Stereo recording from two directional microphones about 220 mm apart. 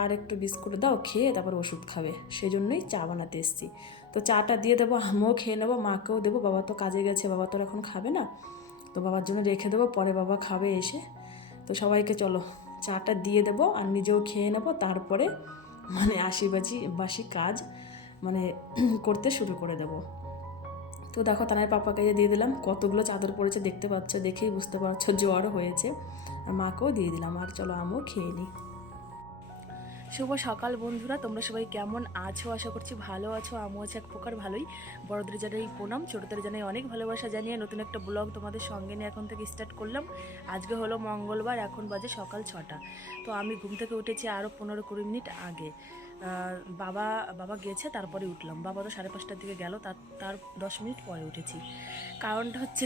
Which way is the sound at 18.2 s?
25° left (ahead or behind).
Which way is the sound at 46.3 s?
10° right (ahead or behind).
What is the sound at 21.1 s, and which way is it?
A woman's voice, 25° left (ahead or behind).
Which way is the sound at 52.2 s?
10° right (ahead or behind).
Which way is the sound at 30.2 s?
10° right (ahead or behind).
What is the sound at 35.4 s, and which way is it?
Speech, 10° right (ahead or behind).